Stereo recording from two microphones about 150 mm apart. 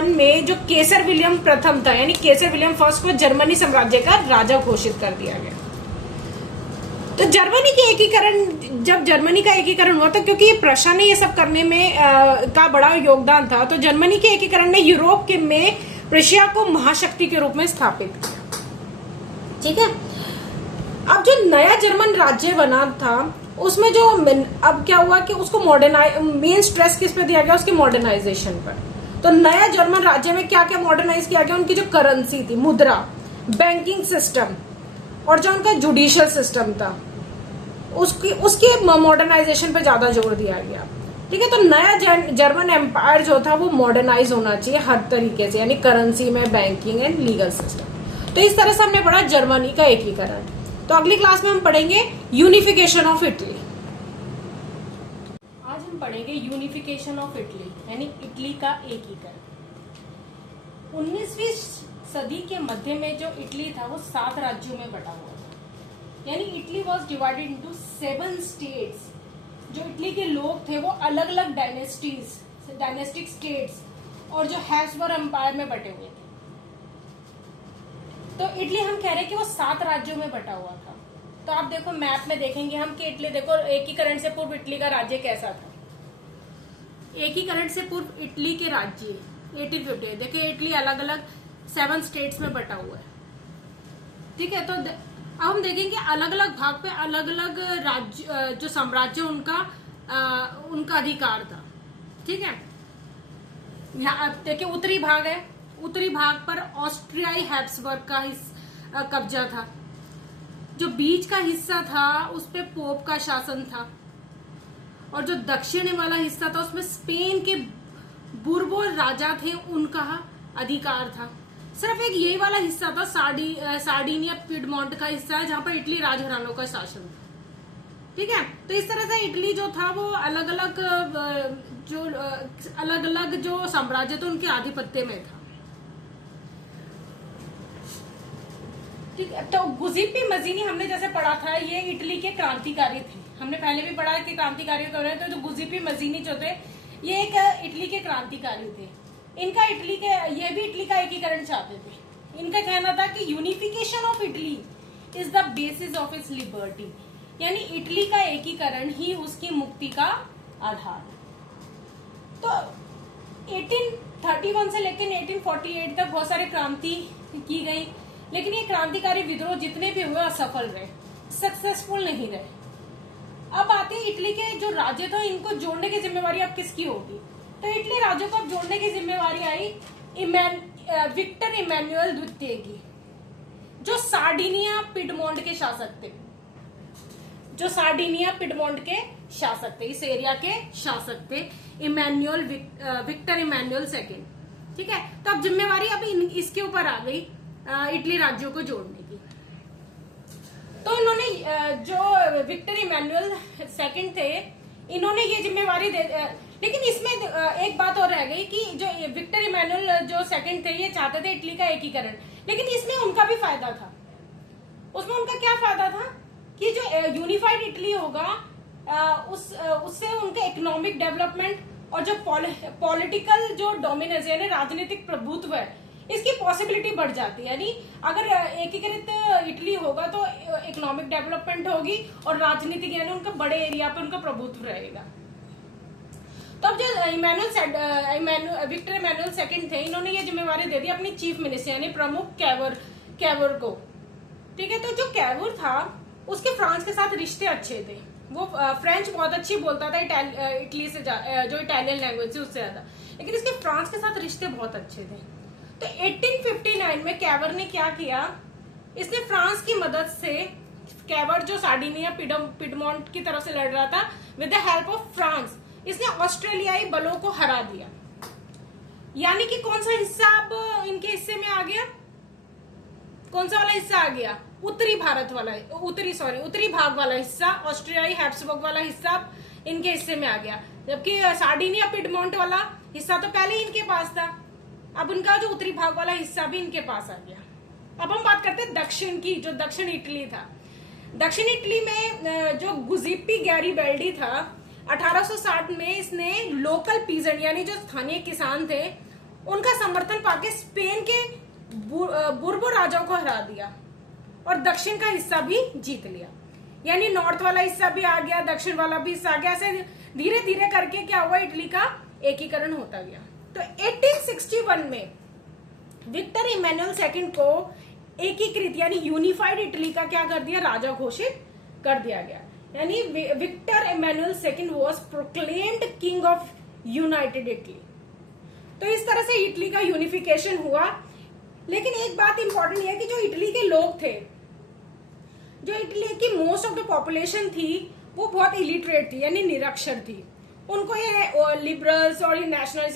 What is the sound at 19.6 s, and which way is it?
A child's voice, 30° right (ahead or behind).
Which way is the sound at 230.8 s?
45° right (ahead or behind).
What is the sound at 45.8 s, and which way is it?
A woman's voice, 35° right (ahead or behind).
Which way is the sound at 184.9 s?
35° right (ahead or behind).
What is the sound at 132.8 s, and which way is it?
A woman's voice, 25° right (ahead or behind).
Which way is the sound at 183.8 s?
30° right (ahead or behind).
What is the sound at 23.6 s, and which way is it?
A woman's voice, 35° right (ahead or behind).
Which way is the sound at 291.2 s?
55° right (ahead or behind).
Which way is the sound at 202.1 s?
45° right (ahead or behind).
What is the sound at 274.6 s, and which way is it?
A woman's voice, 40° right (ahead or behind).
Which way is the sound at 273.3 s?
45° right (ahead or behind).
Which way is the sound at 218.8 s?
40° right (ahead or behind).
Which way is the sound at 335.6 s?
35° right (ahead or behind).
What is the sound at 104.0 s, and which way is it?
A woman's voice, 30° right (ahead or behind).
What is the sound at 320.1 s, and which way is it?
A woman's voice, 40° right (ahead or behind).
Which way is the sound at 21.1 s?
45° right (ahead or behind).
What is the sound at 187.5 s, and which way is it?
A woman's voice, 50° right (ahead or behind).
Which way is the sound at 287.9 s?
50° right (ahead or behind).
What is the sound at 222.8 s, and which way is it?
A woman's voice, 35° right (ahead or behind).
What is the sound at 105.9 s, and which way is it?
A woman's voice, 30° right (ahead or behind).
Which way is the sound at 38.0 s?
40° right (ahead or behind).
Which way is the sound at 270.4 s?
45° right (ahead or behind).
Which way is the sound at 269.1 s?
45° right (ahead or behind).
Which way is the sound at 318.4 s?
35° right (ahead or behind).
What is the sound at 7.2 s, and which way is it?
A woman's voice, 50° right (ahead or behind).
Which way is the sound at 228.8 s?
45° right (ahead or behind).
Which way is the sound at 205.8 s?
45° right (ahead or behind).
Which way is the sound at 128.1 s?
25° right (ahead or behind).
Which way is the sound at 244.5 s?
40° right (ahead or behind).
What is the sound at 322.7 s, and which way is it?
A woman's voice, 50° right (ahead or behind).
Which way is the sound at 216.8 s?
40° right (ahead or behind).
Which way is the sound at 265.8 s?
50° right (ahead or behind).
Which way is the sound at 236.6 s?
40° right (ahead or behind).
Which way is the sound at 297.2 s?
30° right (ahead or behind).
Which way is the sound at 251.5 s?
35° right (ahead or behind).